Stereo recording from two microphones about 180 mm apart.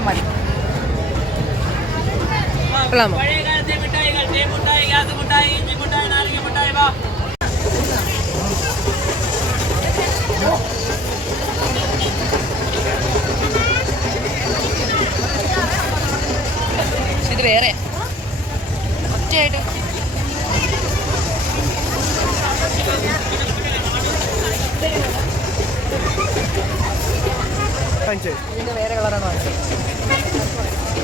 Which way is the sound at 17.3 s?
45° right (ahead or behind).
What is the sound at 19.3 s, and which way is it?
Vehicle, 45° right (ahead or behind).